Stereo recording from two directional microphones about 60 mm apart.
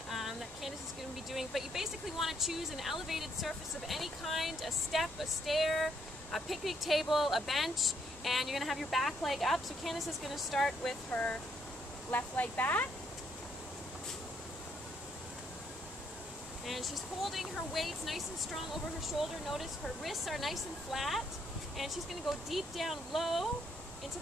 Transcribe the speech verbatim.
um, that Candace is going to be doing. But you basically want to choose an elevated surface of any kind, a step, a stair, a picnic table, a bench, and you're going to have your back leg up. So Candace is going to start with her left leg back. And she's holding her weights nice and strong over her shoulder. Notice her wrists are nice and flat. And she's going to go deep down low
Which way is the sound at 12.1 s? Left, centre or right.
Left.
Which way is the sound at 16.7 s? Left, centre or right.
Centre.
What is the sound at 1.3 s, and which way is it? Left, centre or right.
Speech, centre.